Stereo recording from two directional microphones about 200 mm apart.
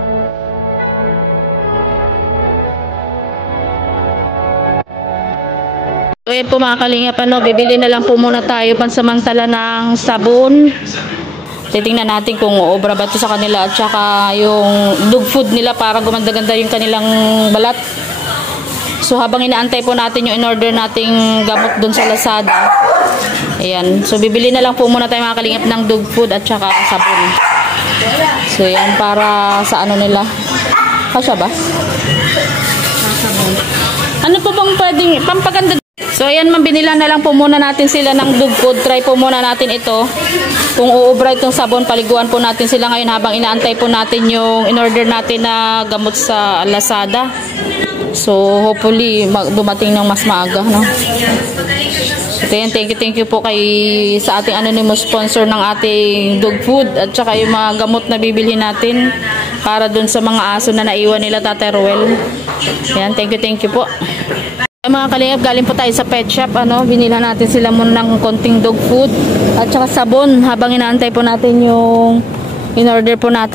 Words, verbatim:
So yan po mga kalingap, ano, bibili na lang po muna tayo pansamantala ng sabon. Titingnan natin kung obra ba ito sa kanila at saka yung dog food nila para gumanda-ganda yung kanilang balat. So habang inaantay po natin yung in-order nating gamot dun sa Lazada. Ayan. So bibili na lang po muna tayo mga kalingap ng dog food at saka sabon. So yan para sa ano nila. Kasya ba? Ano po bang pwedeng pampaganda? So ayan, mabinila na lang po muna natin sila ng dog food. Try po muna natin ito. Kung uubra itong sabon, paliguan po natin sila ngayon habang inaantay po natin yung in-order natin na gamot sa Lazada. So hopefully dumating ng mas maaga, no? So ayan, thank you thank you po kay sa ating anonymous sponsor ng ating dog food at saka yung mga gamot na bibilhin natin para dun sa mga aso na naiwan nila Tatay Ruel. Ayan, thank you thank you po. Ay, mga kalingap, galing po tayo sa pet shop, ano, binila natin sila muna ng konting dog food at saka sabon habang inaantay po natin yung in-order po natin.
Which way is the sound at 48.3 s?
10° right (ahead or behind).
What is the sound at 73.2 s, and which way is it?
A woman's voice, 5° right (ahead or behind).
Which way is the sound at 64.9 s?
Centre (ahead or behind).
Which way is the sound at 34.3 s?
25° right (ahead or behind).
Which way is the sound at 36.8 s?
5° right (ahead or behind).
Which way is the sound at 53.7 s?
15° right (ahead or behind).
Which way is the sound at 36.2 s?
Centre (ahead or behind).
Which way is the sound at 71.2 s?
25° right (ahead or behind).